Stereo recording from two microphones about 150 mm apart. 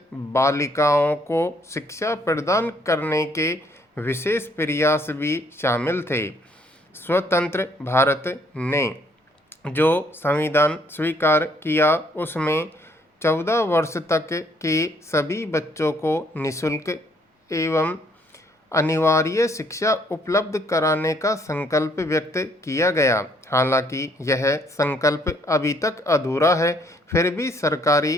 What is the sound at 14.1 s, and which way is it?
Speech, 20° left (ahead or behind).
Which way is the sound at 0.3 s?
20° left (ahead or behind).